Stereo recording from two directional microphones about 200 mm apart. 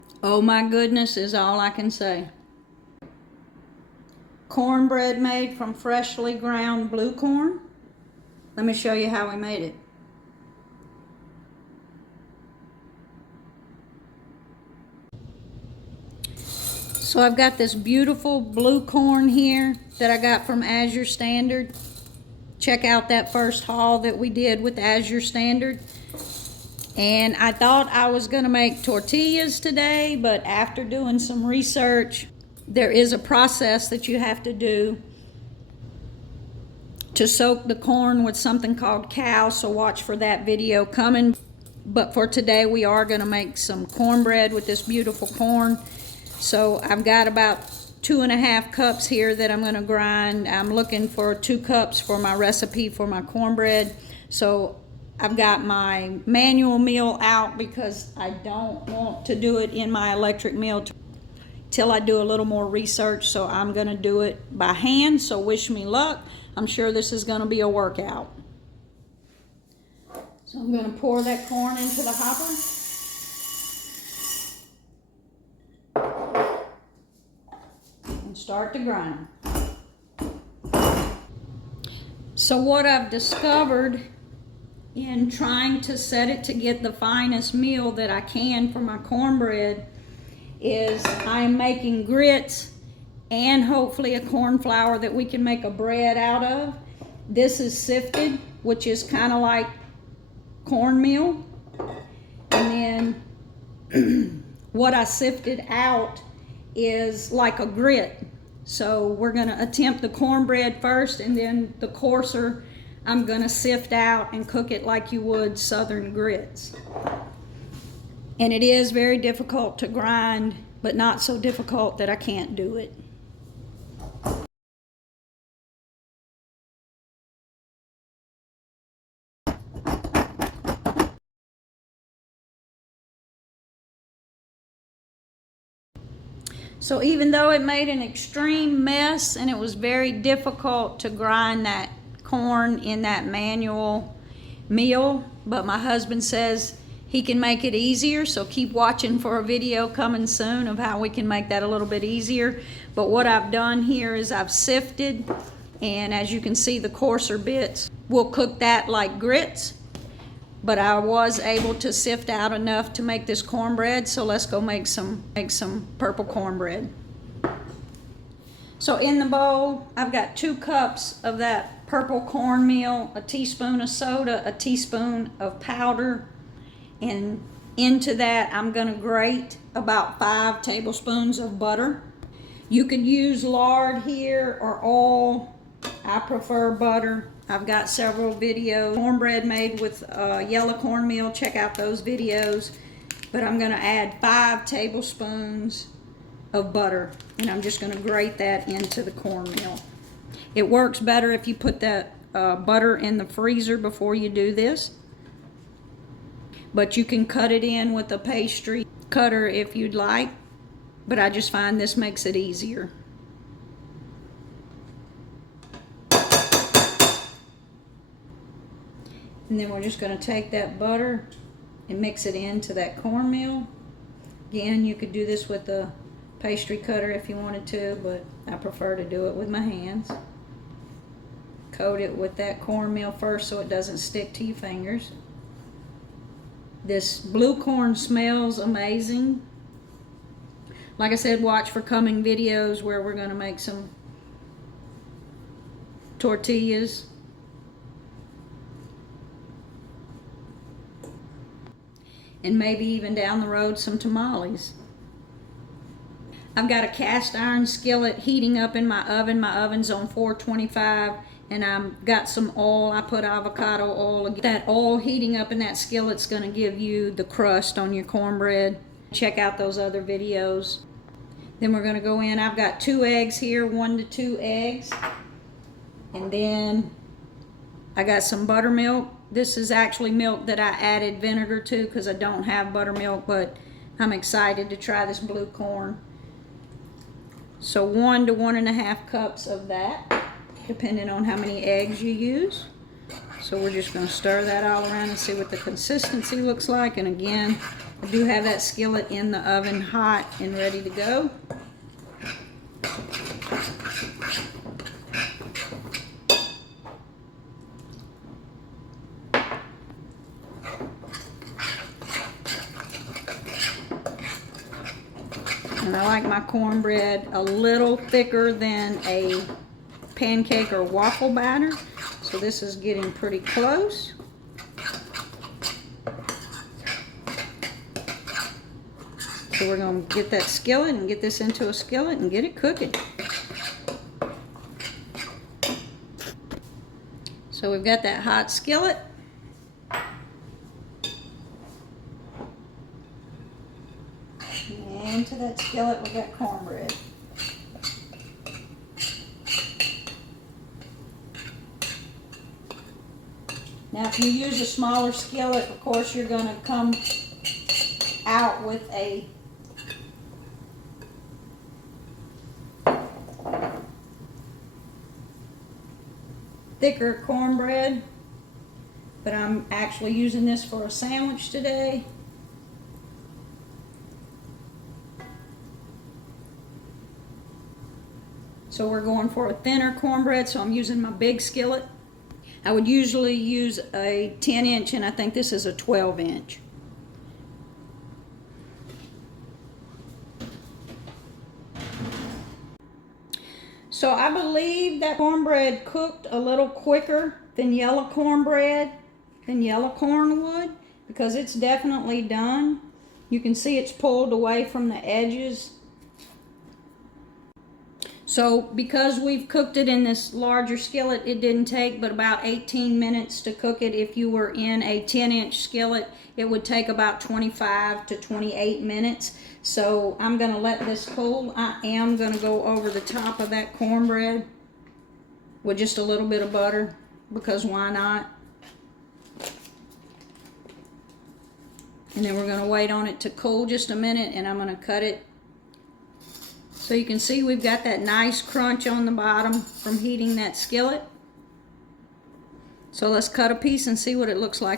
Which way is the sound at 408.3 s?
45° left (ahead or behind).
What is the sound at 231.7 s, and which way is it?
A woman's voice, 45° left (ahead or behind).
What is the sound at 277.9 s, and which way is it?
A woman's voice, 55° left (ahead or behind).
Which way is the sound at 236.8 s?
50° left (ahead or behind).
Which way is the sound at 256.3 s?
55° left (ahead or behind).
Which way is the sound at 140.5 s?
5° right (ahead or behind).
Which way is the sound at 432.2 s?
55° left (ahead or behind).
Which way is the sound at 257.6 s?
55° left (ahead or behind).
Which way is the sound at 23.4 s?
40° left (ahead or behind).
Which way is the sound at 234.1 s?
50° left (ahead or behind).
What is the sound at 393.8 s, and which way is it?
A woman's voice, 50° left (ahead or behind).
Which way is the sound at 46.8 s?
50° left (ahead or behind).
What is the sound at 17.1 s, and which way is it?
Speech, 55° left (ahead or behind).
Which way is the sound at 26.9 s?
50° left (ahead or behind).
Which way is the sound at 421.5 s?
45° left (ahead or behind).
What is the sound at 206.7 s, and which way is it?
A woman's voice, 55° left (ahead or behind).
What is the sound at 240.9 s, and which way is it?
A woman's voice, 50° left (ahead or behind).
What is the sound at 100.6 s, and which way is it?
Speech, 45° left (ahead or behind).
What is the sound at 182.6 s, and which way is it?
Speech, 55° left (ahead or behind).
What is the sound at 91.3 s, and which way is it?
A woman's voice, 40° left (ahead or behind).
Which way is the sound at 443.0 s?
55° left (ahead or behind).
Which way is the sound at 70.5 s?
35° left (ahead or behind).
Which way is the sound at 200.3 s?
55° left (ahead or behind).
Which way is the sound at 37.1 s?
50° left (ahead or behind).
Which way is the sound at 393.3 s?
55° left (ahead or behind).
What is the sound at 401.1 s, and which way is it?
Speech, 40° left (ahead or behind).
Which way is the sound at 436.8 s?
55° left (ahead or behind).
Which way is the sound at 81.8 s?
25° left (ahead or behind).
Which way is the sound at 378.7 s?
50° left (ahead or behind).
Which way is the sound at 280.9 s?
55° left (ahead or behind).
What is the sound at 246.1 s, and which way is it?
A woman's voice, 60° left (ahead or behind).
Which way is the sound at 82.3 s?
40° left (ahead or behind).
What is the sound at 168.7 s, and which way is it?
A woman's voice, 20° left (ahead or behind).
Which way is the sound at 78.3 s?
35° left (ahead or behind).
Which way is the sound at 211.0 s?
50° left (ahead or behind).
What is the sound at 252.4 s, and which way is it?
Speech, 55° left (ahead or behind).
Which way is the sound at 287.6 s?
60° left (ahead or behind).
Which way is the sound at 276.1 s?
10° left (ahead or behind).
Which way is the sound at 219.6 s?
40° left (ahead or behind).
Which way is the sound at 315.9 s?
55° left (ahead or behind).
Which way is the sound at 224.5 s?
45° left (ahead or behind).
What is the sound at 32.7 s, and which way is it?
Speech, 50° left (ahead or behind).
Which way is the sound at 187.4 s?
45° left (ahead or behind).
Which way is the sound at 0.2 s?
50° left (ahead or behind).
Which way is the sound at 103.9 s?
45° left (ahead or behind).